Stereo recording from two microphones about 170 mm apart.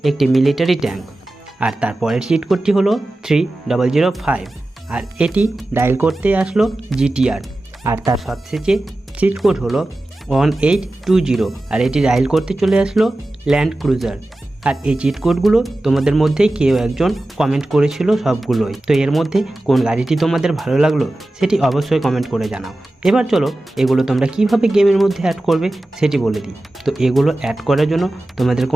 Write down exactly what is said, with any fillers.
একটি military tank. আর তারপরের cheat কোডটি হলো থ্রি ডবল জিরো ফাইভ, আর এটি ডায়াল করতে আসলো জিটিআর। আর তার সবশেষে চিট কোড হলো ওয়ান এইট টু জিরো, আর এটি ডায়াল করতে চলে আসলো ল্যান্ড ক্রুজার। আর এই চিট কোডগুলো তোমাদের মধ্যেই কেউ একজন কমেন্ট করেছিল সবগুলোই। তো এর মধ্যে কোন গাড়িটি তোমাদের ভালো লাগলো সেটি অবশ্যই কমেন্ট করে জানাও। এবার চলো এগুলো তোমরা কিভাবে গেমের মধ্যে অ্যাড করবে সেটি বলে দিই। তো এগুলো অ্যাড করার জন্য তোমাদের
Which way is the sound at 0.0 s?
Centre (ahead or behind).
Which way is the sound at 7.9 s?
15° right (ahead or behind).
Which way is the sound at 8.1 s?
Centre (ahead or behind).